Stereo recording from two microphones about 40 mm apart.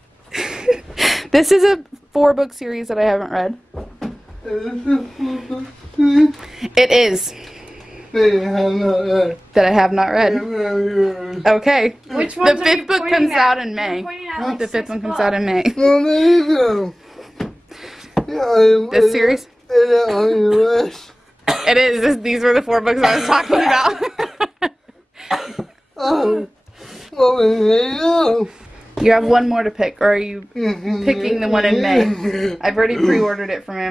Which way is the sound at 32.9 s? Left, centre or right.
Centre.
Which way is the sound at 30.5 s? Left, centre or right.
Centre.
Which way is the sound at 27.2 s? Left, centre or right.
Centre.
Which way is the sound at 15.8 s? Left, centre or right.
Centre.